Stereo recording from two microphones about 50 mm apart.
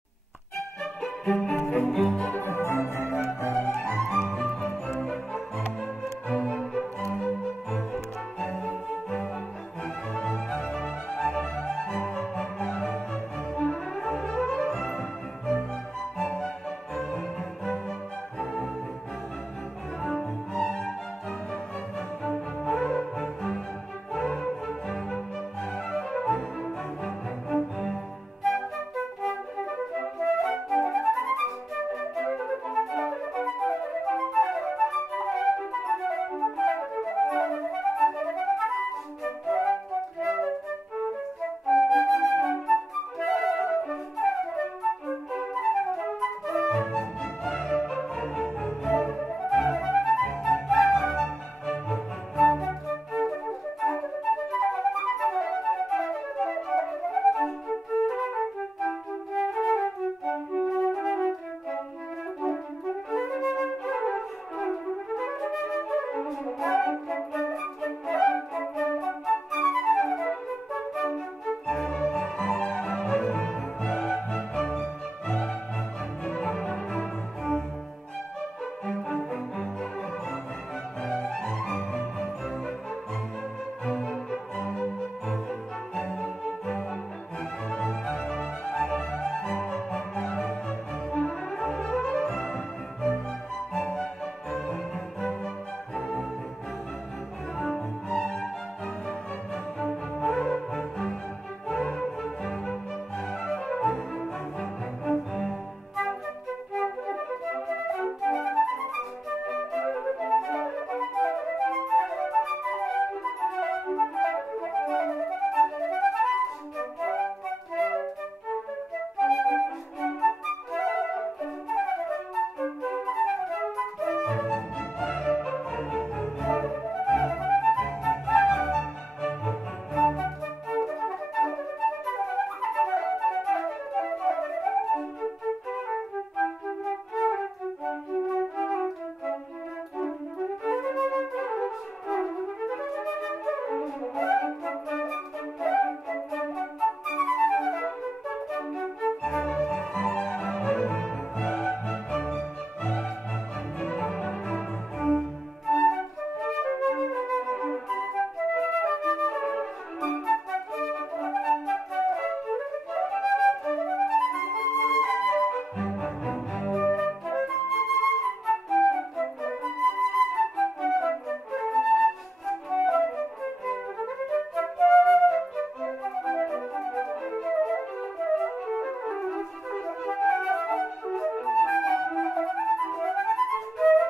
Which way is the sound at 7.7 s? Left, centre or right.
Centre.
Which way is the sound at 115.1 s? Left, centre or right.
Centre.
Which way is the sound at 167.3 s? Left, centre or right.
Centre.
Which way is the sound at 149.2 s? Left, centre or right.
Centre.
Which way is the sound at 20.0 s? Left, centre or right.
Centre.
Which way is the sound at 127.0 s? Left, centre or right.
Centre.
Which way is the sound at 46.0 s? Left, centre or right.
Centre.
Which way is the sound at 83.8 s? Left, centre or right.
Centre.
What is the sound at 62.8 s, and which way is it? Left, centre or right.
Flute, centre.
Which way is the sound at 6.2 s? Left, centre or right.
Left.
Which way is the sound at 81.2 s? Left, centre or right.
Centre.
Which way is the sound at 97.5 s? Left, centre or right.
Centre.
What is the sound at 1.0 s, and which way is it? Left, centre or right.
Music, centre.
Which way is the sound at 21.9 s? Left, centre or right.
Centre.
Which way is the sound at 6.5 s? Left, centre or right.
Centre.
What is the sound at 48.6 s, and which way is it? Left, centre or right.
Flute, centre.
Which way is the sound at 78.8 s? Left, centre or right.
Centre.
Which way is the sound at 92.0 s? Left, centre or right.
Centre.